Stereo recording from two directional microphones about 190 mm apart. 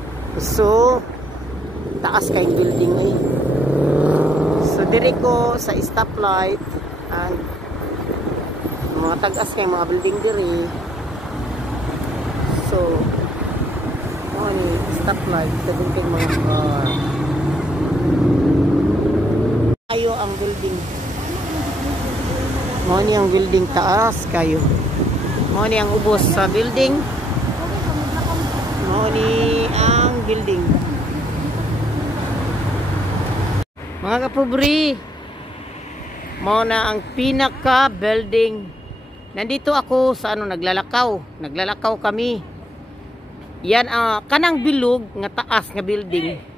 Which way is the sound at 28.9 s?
30° right (ahead or behind).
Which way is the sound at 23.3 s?
20° right (ahead or behind).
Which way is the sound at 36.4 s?
5° left (ahead or behind).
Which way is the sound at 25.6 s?
5° left (ahead or behind).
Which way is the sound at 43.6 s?
5° left (ahead or behind).